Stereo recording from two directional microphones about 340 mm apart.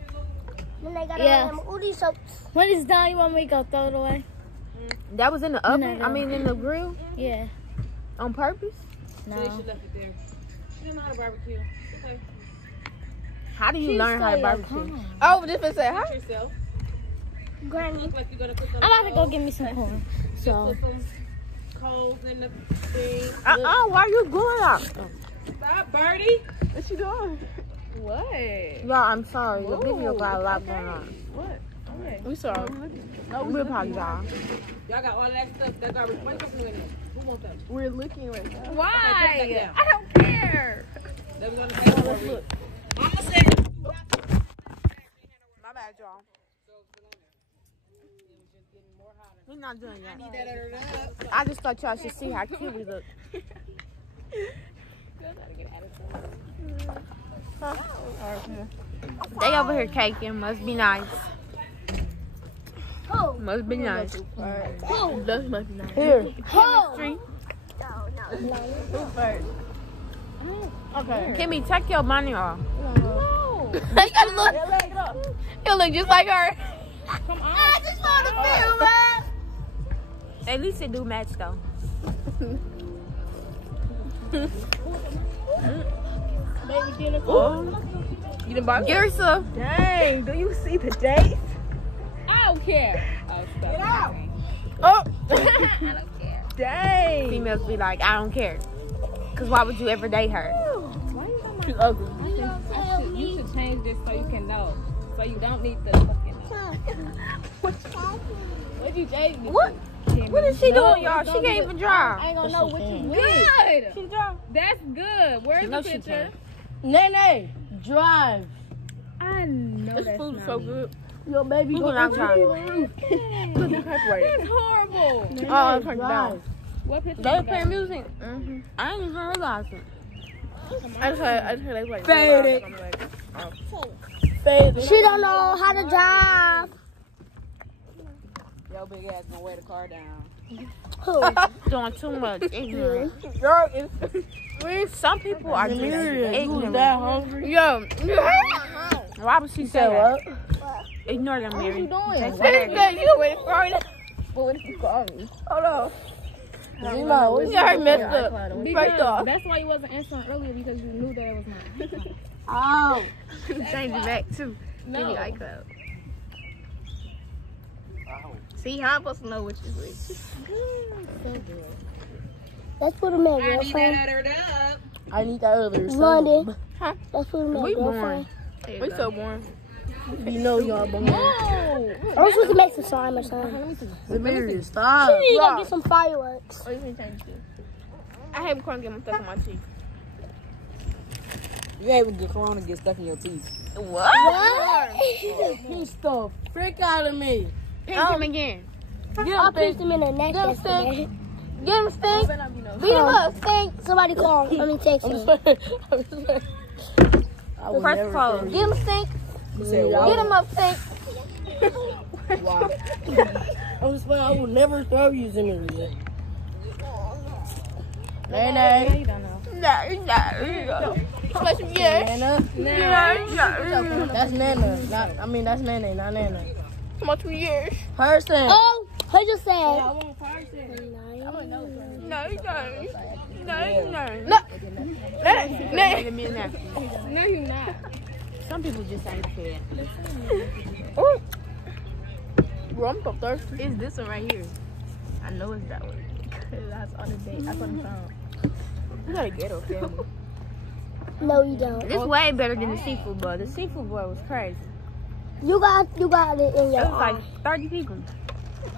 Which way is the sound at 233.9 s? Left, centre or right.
Centre.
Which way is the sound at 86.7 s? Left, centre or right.
Centre.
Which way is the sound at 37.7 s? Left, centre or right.
Centre.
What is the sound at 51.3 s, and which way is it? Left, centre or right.
Speech, centre.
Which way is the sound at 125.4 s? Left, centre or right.
Centre.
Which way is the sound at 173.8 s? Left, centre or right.
Right.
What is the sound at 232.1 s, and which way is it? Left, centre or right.
A woman's voice, centre.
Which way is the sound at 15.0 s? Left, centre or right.
Centre.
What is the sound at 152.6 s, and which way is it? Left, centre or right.
Speech, centre.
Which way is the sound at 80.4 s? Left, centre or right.
Centre.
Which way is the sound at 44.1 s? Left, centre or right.
Left.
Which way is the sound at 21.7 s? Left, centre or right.
Right.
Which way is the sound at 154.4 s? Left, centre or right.
Centre.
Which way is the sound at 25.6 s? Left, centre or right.
Right.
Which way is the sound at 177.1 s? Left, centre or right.
Centre.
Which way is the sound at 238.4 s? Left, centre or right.
Centre.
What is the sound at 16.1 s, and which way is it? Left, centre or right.
Speech, right.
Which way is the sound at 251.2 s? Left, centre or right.
Centre.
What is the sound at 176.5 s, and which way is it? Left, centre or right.
Speech, centre.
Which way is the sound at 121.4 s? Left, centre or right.
Centre.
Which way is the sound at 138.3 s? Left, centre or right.
Centre.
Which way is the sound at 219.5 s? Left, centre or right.
Centre.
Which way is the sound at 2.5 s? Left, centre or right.
Left.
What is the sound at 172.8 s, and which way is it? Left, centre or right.
A woman's voice, centre.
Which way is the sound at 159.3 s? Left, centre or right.
Centre.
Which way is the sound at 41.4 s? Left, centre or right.
Right.